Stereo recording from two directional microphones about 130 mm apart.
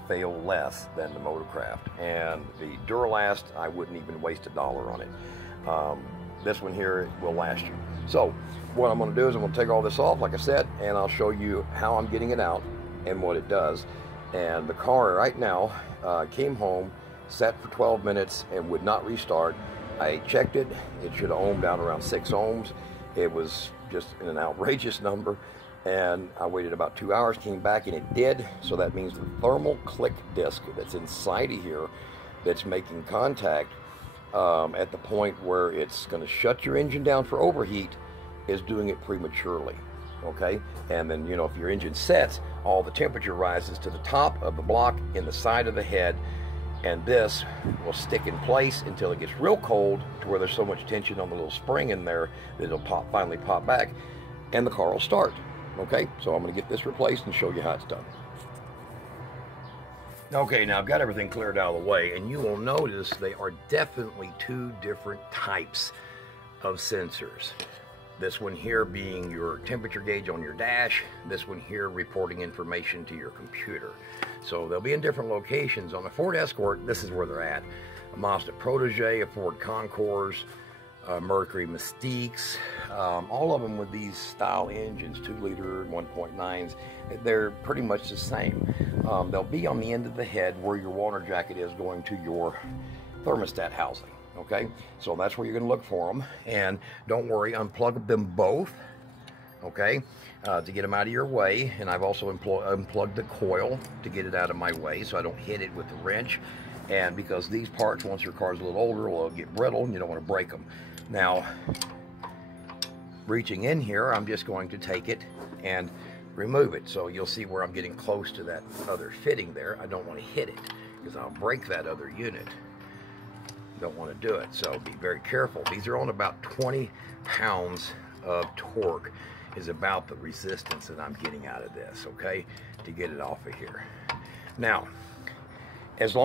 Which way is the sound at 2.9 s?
20° right (ahead or behind).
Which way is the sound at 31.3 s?
25° right (ahead or behind).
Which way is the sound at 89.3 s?
15° right (ahead or behind).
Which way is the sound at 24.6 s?
50° right (ahead or behind).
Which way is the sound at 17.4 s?
15° right (ahead or behind).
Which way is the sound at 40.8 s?
30° right (ahead or behind).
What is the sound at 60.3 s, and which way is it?
Speech, 30° right (ahead or behind).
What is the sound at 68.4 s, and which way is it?
Speech, 20° right (ahead or behind).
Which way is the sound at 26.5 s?
30° right (ahead or behind).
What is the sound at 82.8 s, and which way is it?
Speech, 20° right (ahead or behind).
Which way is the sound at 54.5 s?
45° right (ahead or behind).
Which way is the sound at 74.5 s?
30° right (ahead or behind).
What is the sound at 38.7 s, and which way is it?
Speech, 35° right (ahead or behind).